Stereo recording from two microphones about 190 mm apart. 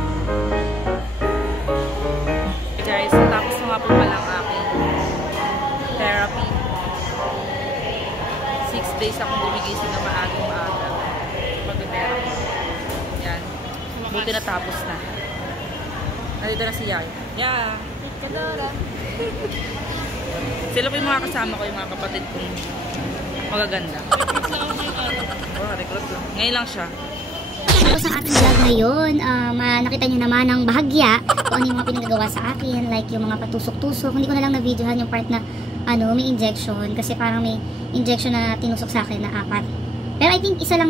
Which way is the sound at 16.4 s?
20° right (ahead or behind).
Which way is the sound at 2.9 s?
5° right (ahead or behind).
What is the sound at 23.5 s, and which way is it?
Speech, 5° right (ahead or behind).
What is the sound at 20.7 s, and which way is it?
Speech, centre (ahead or behind).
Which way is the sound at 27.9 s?
Centre (ahead or behind).